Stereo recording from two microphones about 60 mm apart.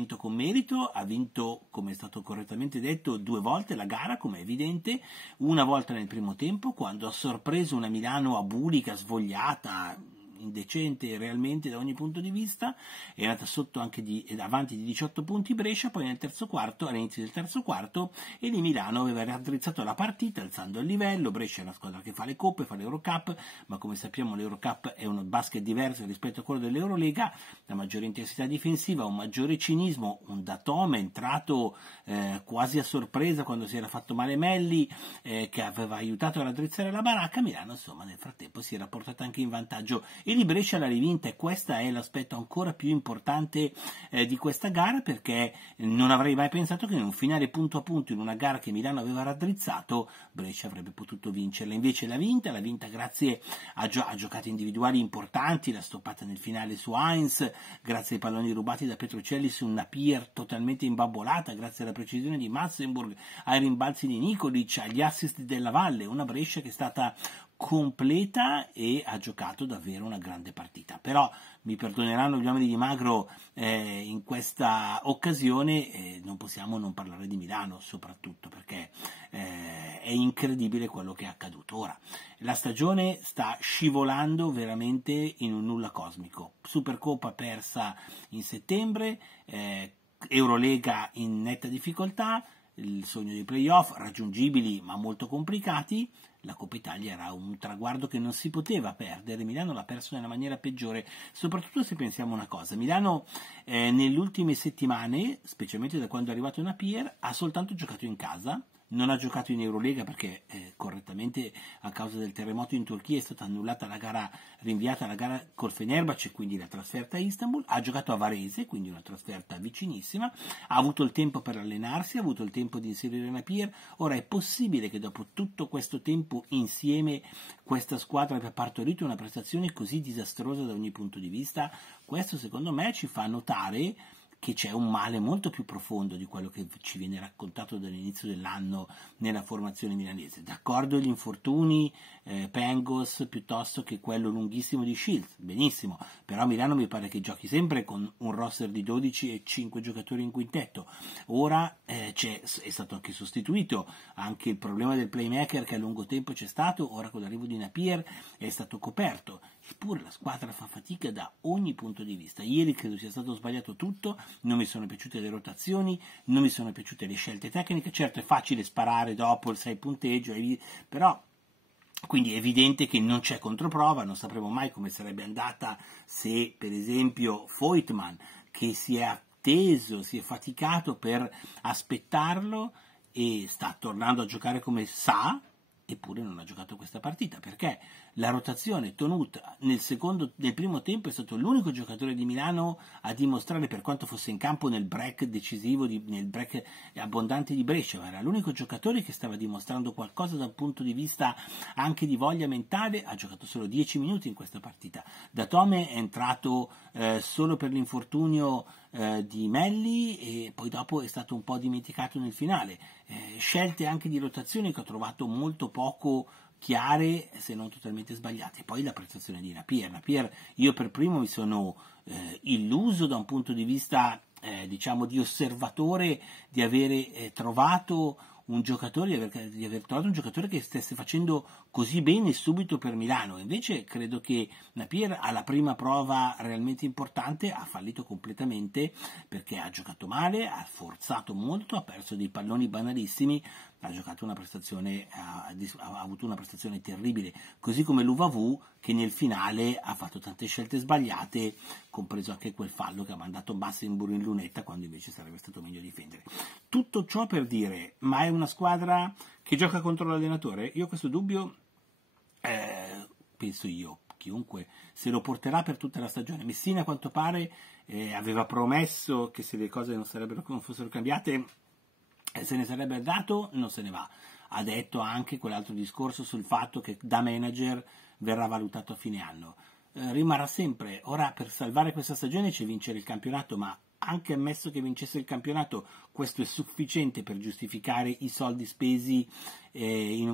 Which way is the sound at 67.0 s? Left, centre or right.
Right.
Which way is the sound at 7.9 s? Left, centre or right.
Right.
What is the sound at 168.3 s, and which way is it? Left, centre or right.
Speech, centre.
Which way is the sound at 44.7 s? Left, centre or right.
Right.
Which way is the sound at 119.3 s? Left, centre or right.
Right.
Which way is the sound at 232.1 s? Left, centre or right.
Right.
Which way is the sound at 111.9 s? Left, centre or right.
Right.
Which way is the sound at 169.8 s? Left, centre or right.
Right.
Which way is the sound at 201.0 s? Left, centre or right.
Right.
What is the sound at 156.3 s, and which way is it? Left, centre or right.
Speech, right.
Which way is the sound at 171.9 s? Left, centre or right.
Right.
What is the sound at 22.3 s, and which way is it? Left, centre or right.
Speech, right.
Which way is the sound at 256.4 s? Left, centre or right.
Right.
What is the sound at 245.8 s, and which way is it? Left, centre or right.
Speech, right.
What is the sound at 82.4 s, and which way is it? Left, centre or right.
Speech, right.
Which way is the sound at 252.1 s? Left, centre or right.
Right.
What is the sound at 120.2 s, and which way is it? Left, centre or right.
Speech, right.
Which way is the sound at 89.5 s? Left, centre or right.
Right.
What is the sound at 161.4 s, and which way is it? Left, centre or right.
Speech, right.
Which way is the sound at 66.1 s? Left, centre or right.
Right.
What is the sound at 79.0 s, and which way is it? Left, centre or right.
Speech, right.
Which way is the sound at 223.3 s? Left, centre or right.
Right.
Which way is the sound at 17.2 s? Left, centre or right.
Right.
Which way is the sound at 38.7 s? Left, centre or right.
Right.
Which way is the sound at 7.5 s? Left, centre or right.
Centre.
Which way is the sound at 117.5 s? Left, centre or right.
Right.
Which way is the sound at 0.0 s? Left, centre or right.
Right.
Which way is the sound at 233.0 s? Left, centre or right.
Centre.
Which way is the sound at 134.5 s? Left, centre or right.
Right.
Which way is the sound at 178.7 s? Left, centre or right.
Right.